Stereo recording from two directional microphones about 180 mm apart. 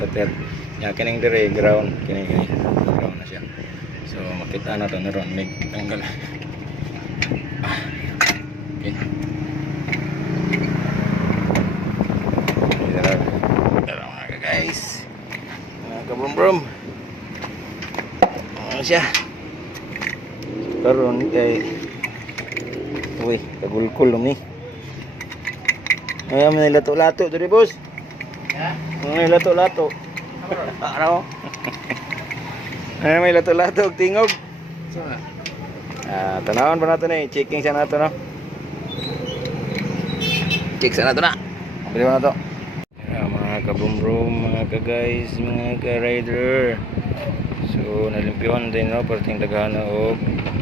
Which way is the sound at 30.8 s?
20° right (ahead or behind).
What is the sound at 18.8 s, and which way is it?
Speech, 5° right (ahead or behind).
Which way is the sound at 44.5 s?
10° left (ahead or behind).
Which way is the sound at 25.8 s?
15° left (ahead or behind).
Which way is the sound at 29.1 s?
15° left (ahead or behind).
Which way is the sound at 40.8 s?
15° right (ahead or behind).